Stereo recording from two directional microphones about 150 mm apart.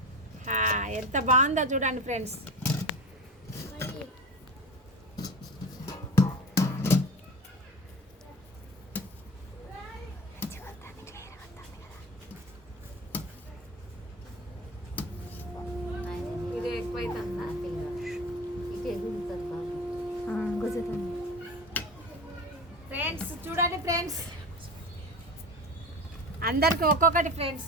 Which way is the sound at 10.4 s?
15° left (ahead or behind).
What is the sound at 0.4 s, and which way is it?
A woman's voice, 55° right (ahead or behind).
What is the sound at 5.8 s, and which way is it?
Music, 20° left (ahead or behind).